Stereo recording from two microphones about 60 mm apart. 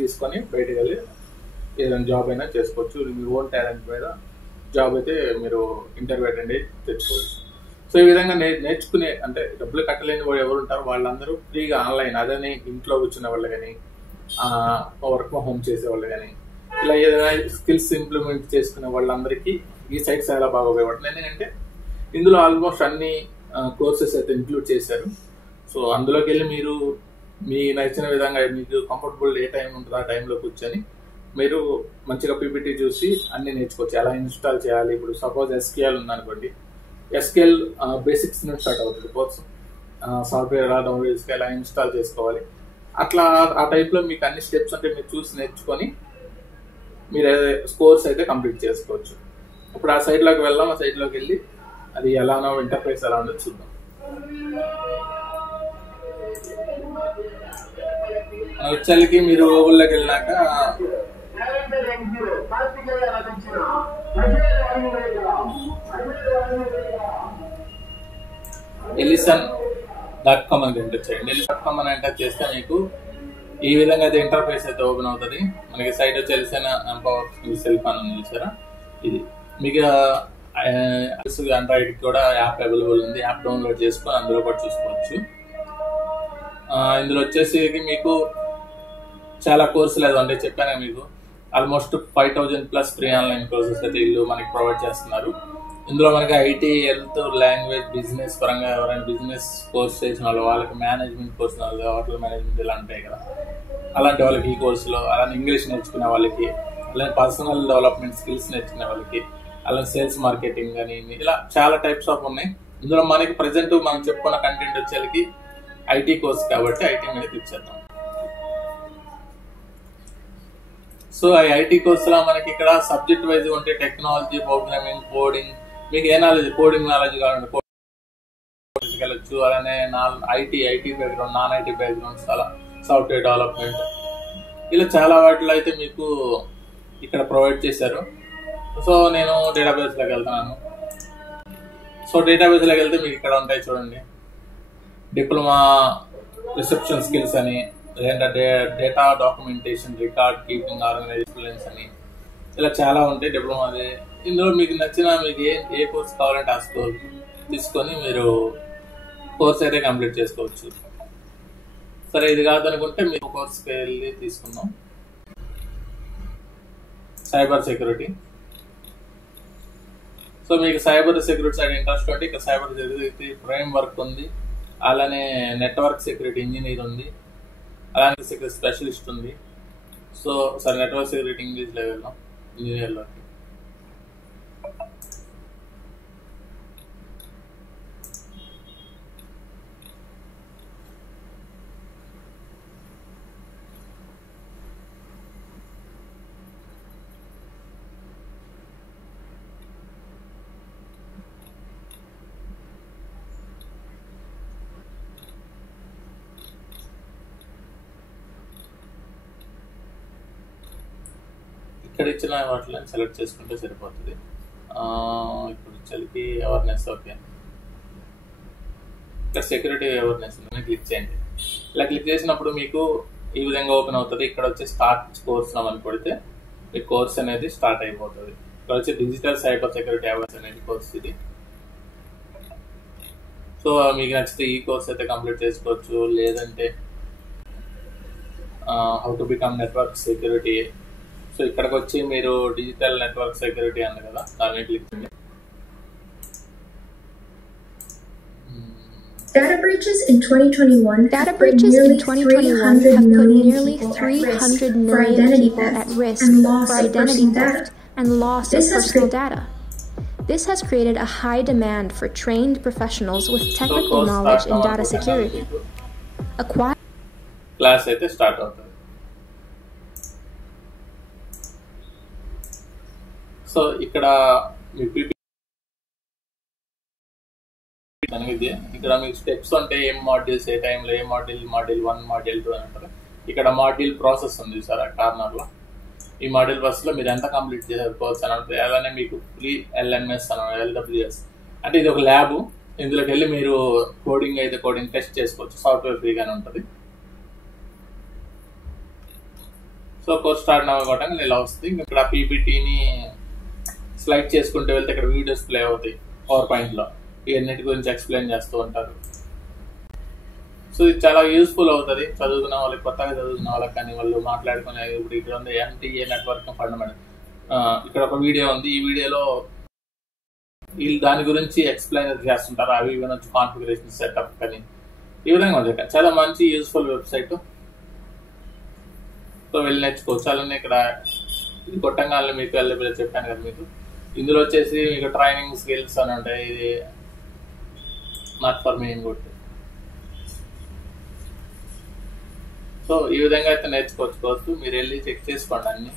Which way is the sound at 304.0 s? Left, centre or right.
Right.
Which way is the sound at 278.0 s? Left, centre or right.
Right.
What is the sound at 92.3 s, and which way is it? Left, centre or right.
Speech, right.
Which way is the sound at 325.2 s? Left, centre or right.
Right.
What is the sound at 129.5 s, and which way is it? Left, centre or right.
Speech, right.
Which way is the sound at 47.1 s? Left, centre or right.
Right.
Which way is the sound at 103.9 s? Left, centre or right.
Right.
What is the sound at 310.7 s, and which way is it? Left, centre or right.
Speech, right.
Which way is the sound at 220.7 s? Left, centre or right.
Right.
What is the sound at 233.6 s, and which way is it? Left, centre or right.
Speech, right.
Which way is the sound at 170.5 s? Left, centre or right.
Right.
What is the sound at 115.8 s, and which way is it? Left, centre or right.
Speech, right.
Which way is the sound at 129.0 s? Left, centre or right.
Right.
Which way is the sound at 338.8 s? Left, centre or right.
Right.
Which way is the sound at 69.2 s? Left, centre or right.
Right.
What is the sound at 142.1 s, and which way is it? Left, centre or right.
Speech, right.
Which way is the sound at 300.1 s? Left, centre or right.
Right.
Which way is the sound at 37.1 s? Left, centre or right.
Right.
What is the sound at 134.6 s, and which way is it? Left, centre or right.
Speech, right.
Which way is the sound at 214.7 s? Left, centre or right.
Right.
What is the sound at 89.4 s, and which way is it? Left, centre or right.
Speech, right.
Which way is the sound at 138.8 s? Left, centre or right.
Right.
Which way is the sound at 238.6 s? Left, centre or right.
Right.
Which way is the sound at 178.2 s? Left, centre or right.
Right.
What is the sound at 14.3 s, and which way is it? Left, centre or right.
Speech, right.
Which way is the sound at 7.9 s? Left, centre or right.
Right.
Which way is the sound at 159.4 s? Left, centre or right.
Right.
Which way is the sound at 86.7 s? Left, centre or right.
Right.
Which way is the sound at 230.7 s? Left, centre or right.
Right.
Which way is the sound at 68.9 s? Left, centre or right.
Right.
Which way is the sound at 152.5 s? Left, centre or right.
Right.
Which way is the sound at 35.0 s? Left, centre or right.
Right.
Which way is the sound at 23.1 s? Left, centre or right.
Right.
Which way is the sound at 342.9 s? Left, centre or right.
Right.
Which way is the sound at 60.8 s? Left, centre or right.
Left.